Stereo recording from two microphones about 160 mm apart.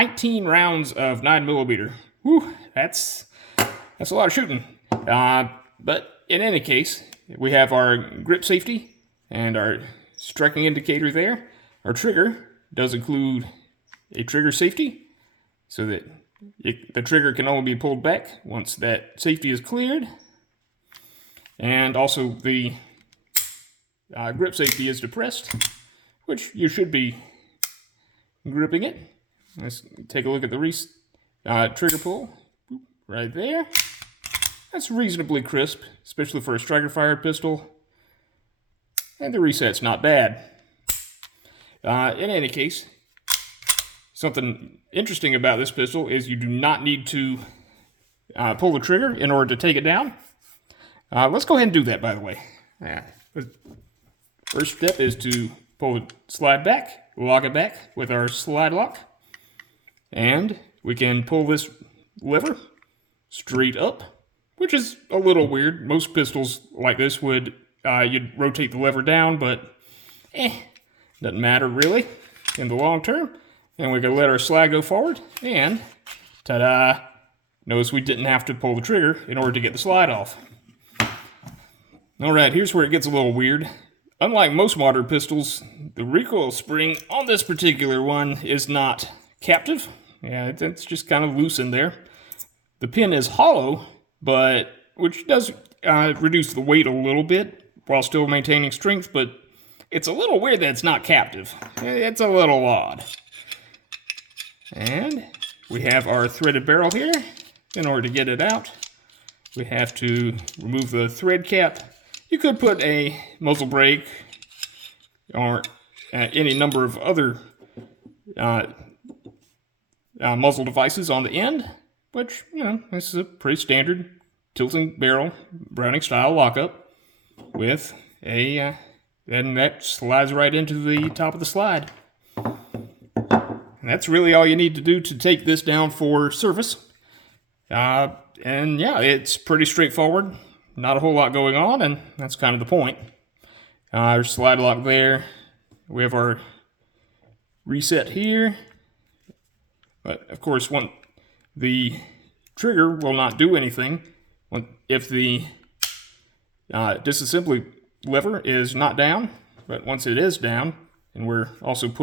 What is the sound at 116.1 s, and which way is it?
Speech, 45° right (ahead or behind).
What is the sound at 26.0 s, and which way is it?
Speech, 35° right (ahead or behind).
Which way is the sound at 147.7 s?
30° right (ahead or behind).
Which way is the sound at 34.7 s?
30° right (ahead or behind).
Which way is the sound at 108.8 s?
35° right (ahead or behind).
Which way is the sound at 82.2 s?
40° right (ahead or behind).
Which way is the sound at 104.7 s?
50° right (ahead or behind).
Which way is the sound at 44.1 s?
40° right (ahead or behind).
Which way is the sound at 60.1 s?
40° right (ahead or behind).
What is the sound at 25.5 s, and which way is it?
Speech, 10° right (ahead or behind).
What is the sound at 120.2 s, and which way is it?
Speech, 40° right (ahead or behind).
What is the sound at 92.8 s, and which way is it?
Speech, 45° right (ahead or behind).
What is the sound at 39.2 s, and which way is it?
Speech, 30° right (ahead or behind).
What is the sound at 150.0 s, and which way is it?
A man's voice, 35° right (ahead or behind).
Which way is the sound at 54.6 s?
35° right (ahead or behind).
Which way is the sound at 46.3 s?
40° right (ahead or behind).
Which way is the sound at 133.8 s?
50° right (ahead or behind).